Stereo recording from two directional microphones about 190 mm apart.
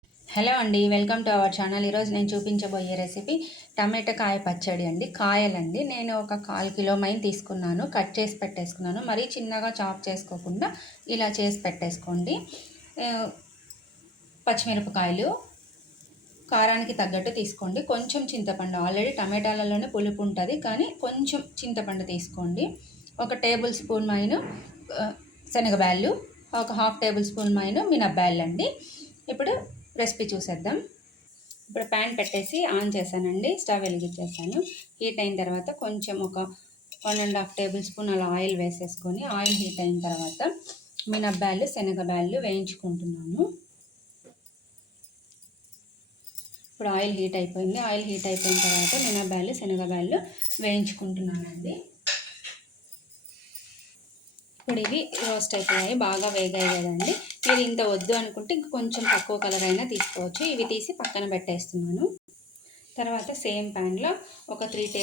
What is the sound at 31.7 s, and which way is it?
Speech, 30° left (ahead or behind).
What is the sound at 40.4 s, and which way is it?
A woman's voice, 20° left (ahead or behind).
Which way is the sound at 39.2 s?
35° left (ahead or behind).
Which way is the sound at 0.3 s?
25° left (ahead or behind).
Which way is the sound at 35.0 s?
35° left (ahead or behind).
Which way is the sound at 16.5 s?
35° left (ahead or behind).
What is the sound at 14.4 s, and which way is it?
A woman's voice, 35° left (ahead or behind).